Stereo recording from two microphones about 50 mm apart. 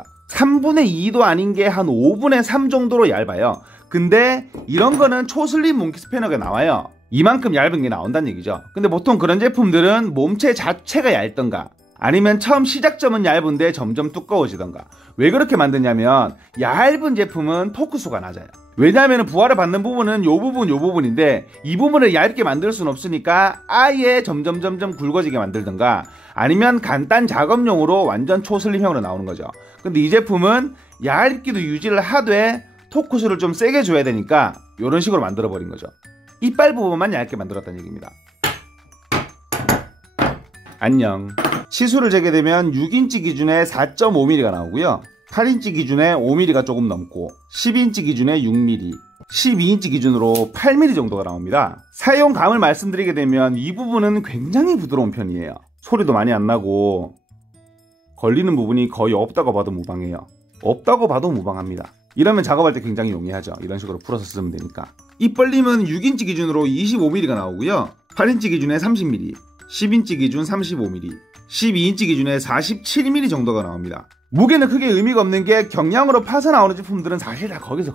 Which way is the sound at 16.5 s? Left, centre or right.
Right.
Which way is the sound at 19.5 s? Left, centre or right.
Right.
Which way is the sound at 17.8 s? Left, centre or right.
Centre.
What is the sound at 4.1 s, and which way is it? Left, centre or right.
Speech, right.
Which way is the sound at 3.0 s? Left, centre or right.
Right.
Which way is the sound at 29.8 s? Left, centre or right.
Right.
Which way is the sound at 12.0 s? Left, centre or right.
Right.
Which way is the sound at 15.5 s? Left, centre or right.
Right.